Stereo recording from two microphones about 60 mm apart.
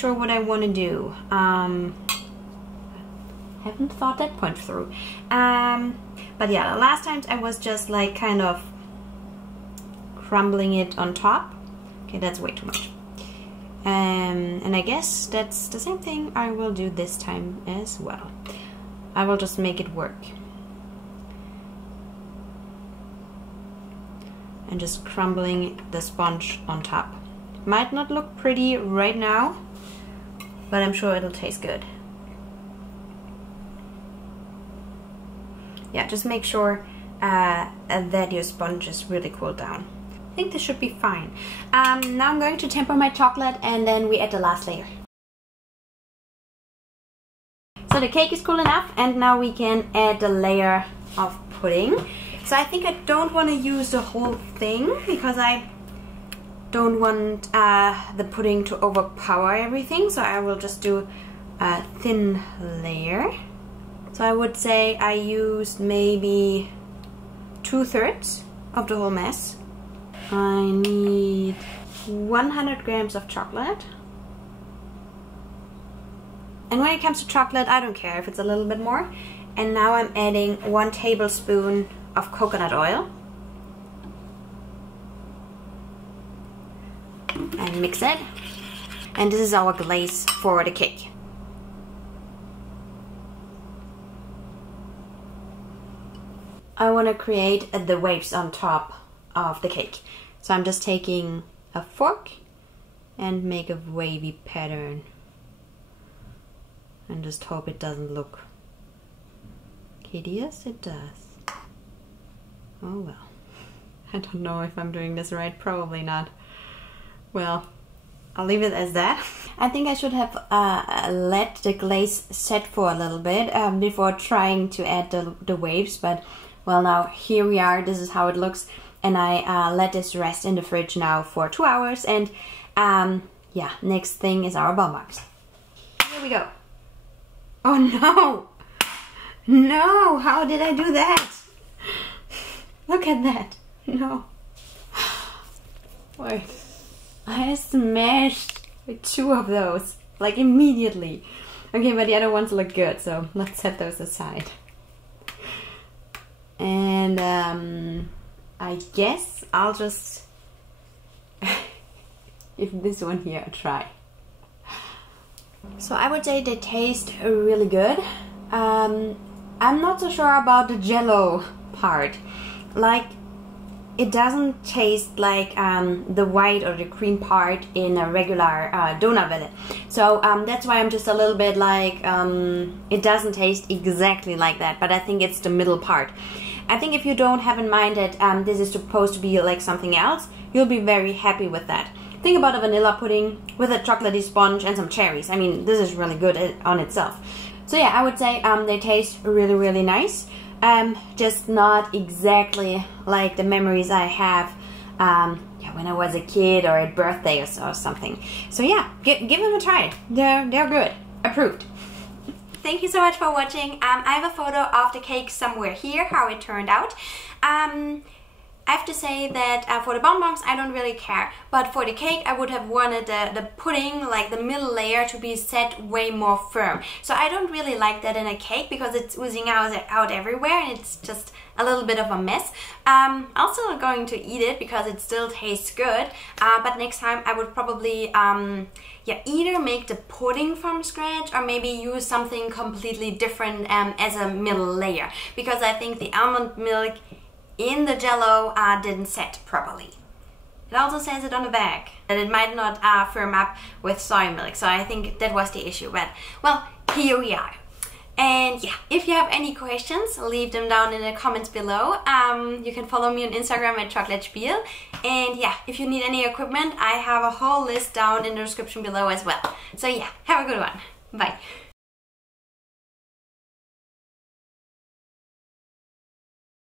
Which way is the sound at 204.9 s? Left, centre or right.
Right.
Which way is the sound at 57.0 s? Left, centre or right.
Right.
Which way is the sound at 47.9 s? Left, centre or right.
Right.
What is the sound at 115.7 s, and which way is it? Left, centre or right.
Speech, right.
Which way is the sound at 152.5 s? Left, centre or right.
Right.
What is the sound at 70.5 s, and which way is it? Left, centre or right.
Speech, right.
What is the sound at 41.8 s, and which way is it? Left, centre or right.
Speech, right.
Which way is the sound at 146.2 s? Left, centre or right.
Right.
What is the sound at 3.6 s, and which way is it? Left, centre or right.
A woman's voice, right.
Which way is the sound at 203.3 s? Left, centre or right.
Right.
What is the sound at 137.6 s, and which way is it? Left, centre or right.
Speech, right.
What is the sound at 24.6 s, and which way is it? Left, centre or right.
Speech, right.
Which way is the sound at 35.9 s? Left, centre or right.
Right.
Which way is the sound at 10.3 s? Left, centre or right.
Right.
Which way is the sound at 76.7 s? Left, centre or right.
Right.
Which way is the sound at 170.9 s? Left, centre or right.
Right.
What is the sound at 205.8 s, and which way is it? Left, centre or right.
A woman's voice, right.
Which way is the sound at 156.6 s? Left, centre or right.
Right.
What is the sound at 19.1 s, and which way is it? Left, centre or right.
A woman's voice, right.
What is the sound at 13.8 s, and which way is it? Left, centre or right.
A woman's voice, right.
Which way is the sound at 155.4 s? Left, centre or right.
Right.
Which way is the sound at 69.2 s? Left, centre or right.
Right.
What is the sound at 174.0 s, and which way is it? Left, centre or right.
A woman's voice, right.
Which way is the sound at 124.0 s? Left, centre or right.
Right.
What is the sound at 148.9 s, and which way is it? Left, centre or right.
Speech, right.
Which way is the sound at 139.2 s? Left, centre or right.
Right.